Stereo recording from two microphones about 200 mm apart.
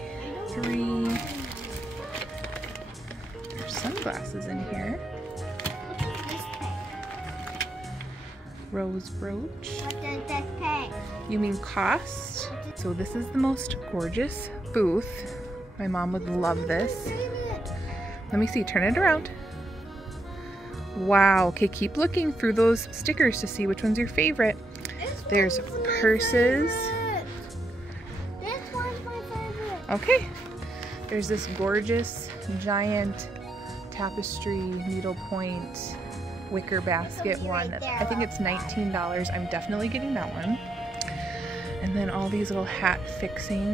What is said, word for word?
three. There's sunglasses in here. Rose brooch. What does that say? You mean cost? So this is the most gorgeous booth. My mom would love this. Let me see, turn it around. Wow, okay, keep looking through those stickers to see which one's your favorite. There's purses. This one's my favorite. Okay. There's this gorgeous giant tapestry needlepoint wicker basket one. I think it's nineteen dollars. I'm definitely getting that one. And then all these little hat fixings.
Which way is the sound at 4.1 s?
Centre (ahead or behind).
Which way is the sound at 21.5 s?
10° left (ahead or behind).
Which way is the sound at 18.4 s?
15° left (ahead or behind).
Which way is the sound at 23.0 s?
10° left (ahead or behind).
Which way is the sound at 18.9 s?
Centre (ahead or behind).